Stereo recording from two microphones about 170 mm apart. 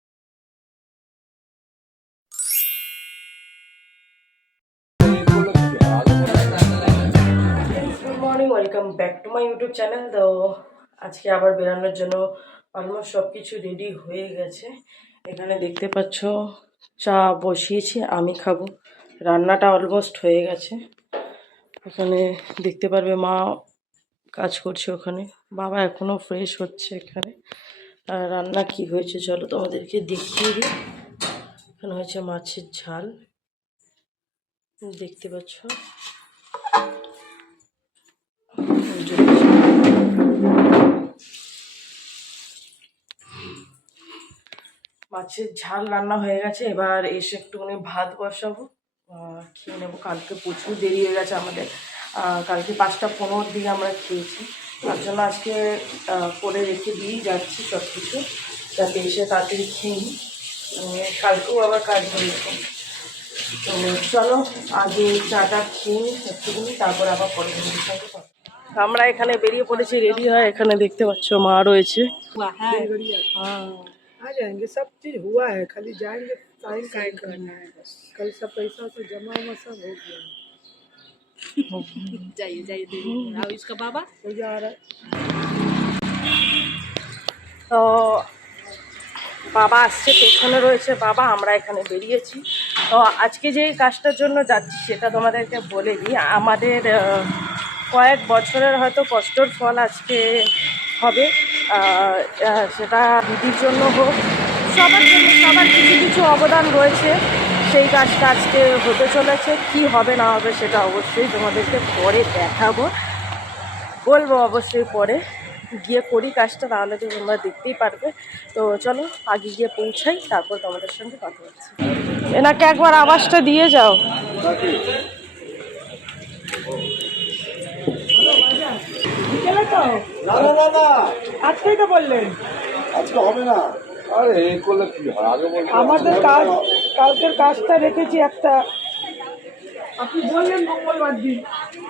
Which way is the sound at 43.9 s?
20° left (ahead or behind).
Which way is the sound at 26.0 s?
25° left (ahead or behind).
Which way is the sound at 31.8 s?
30° left (ahead or behind).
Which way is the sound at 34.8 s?
30° left (ahead or behind).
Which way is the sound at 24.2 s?
5° right (ahead or behind).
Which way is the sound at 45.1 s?
10° left (ahead or behind).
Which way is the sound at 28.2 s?
25° left (ahead or behind).